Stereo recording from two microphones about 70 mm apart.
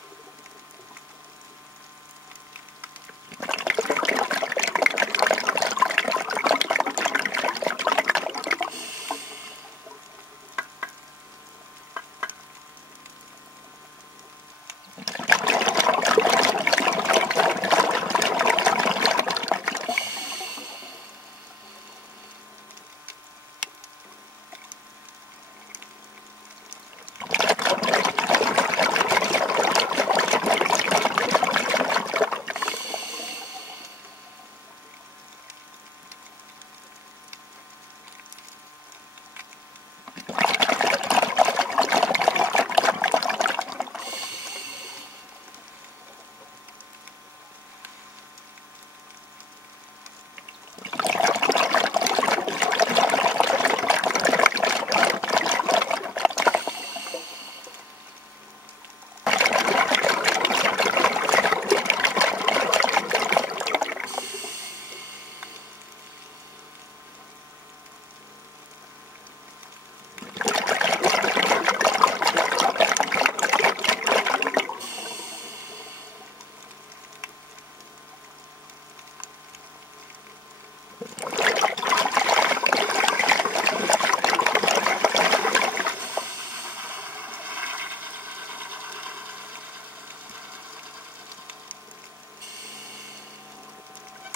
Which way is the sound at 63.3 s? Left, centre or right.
Centre.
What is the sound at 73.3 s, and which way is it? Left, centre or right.
Trickle, centre.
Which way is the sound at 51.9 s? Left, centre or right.
Centre.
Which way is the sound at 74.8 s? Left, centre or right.
Right.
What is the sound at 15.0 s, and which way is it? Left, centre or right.
Water, centre.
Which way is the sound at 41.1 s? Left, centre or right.
Centre.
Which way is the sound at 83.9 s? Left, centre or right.
Centre.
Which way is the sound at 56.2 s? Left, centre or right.
Centre.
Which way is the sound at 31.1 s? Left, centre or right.
Centre.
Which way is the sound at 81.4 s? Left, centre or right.
Centre.